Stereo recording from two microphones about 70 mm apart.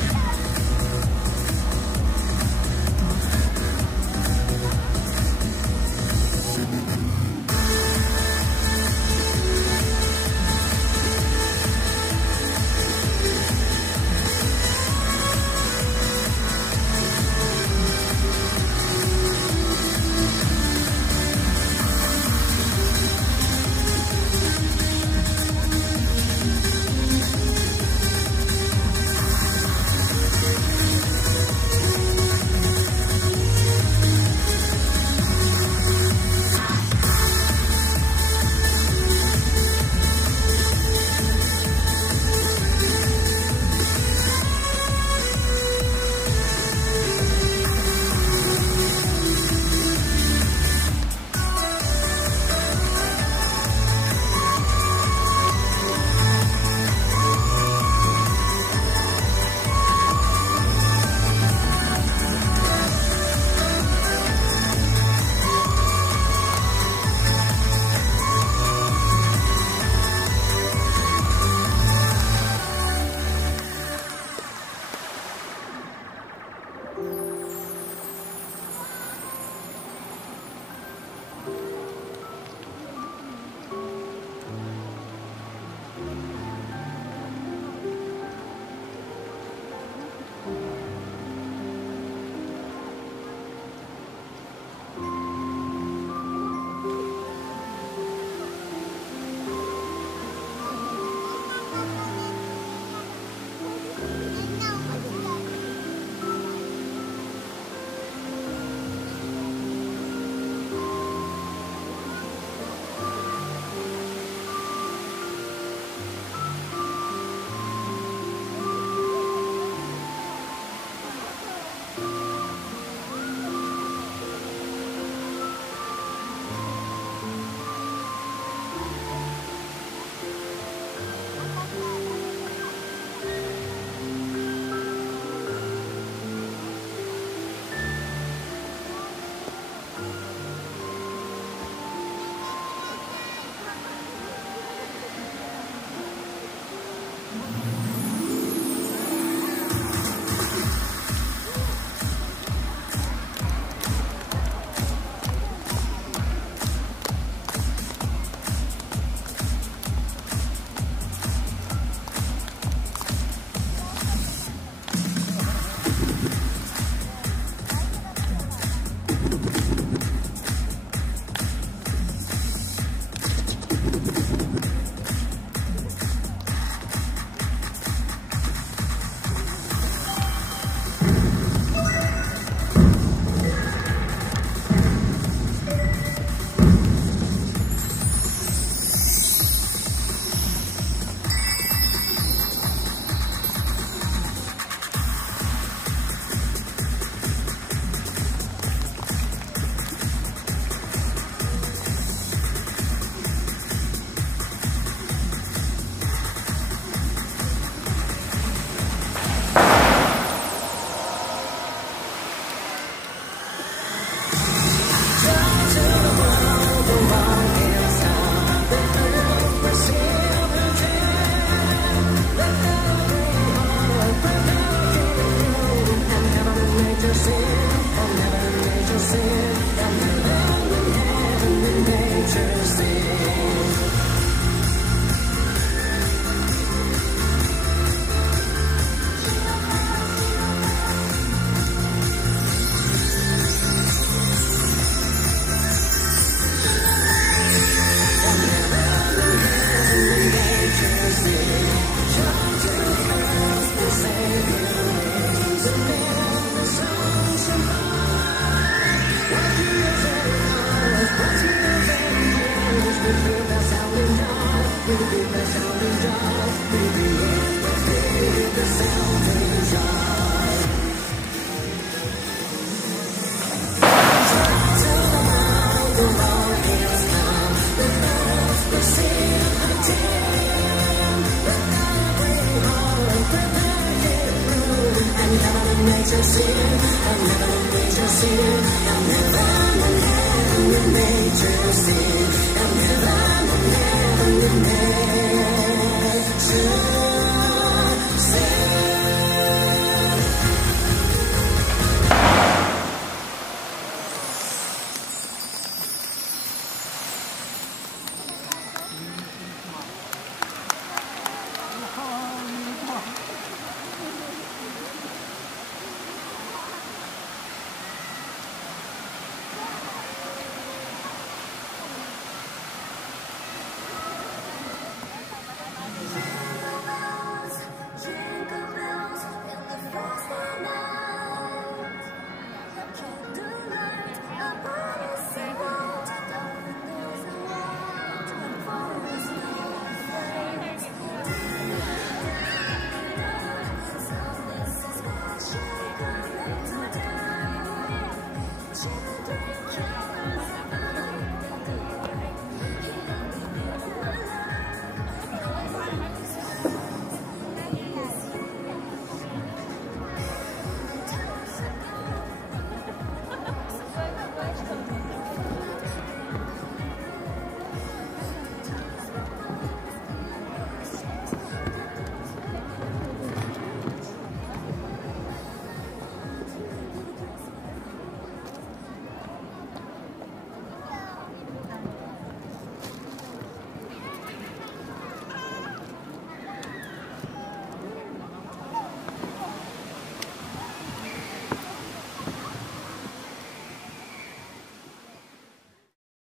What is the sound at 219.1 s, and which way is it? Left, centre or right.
Music, right.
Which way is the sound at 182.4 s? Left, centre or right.
Right.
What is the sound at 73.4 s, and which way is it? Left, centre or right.
Music, right.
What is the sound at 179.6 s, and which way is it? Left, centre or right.
Music, right.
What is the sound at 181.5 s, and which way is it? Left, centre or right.
Train, left.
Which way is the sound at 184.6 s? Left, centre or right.
Right.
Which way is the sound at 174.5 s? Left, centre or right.
Right.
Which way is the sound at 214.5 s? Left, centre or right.
Right.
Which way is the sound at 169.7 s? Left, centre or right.
Right.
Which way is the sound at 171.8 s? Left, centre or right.
Right.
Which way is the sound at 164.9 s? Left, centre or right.
Right.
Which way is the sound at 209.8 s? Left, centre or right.
Centre.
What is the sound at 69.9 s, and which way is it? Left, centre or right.
Music, right.